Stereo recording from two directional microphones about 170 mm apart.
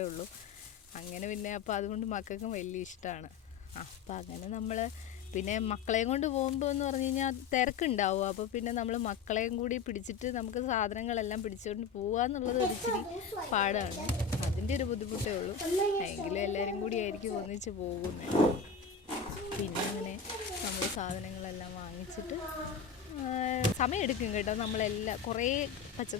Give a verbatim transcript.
ഉള്ളൂ. അങ്ങനെ പിന്നെ അപ്പോൾ അതുകൊണ്ട് മക്കൾക്കും വലിയ ഇഷ്ടമാണ്. അപ്പം അങ്ങനെ നമ്മൾ പിന്നെ മക്കളെയും കൊണ്ട് പോകുമ്പോൾ എന്ന് പറഞ്ഞു കഴിഞ്ഞാൽ തിരക്കുണ്ടാവും. അപ്പോൾ പിന്നെ നമ്മൾ മക്കളെയും കൂടി പിടിച്ചിട്ട് നമുക്ക് സാധനങ്ങളെല്ലാം പിടിച്ചുകൊണ്ട് പോകുക എന്നുള്ളത് ഒരിച്ചിരി പാടാണ്. അതിൻ്റെ ഒരു ബുദ്ധിമുട്ടേ ഉള്ളൂ. എങ്കിലും എല്ലാവരും കൂടി ആയിരിക്കും ഒന്നിച്ച് പോകുന്നത്. പിന്നെ അങ്ങനെ നമ്മൾ സാധനങ്ങളെല്ലാം വാങ്ങിച്ചിട്ട് സമയമെടുക്കും കേട്ടോ. നമ്മളെല്ലാം കുറേ പച്ചക്കറി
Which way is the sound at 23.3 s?
45° left (ahead or behind).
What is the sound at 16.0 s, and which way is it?
Speech, 45° left (ahead or behind).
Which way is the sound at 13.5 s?
45° left (ahead or behind).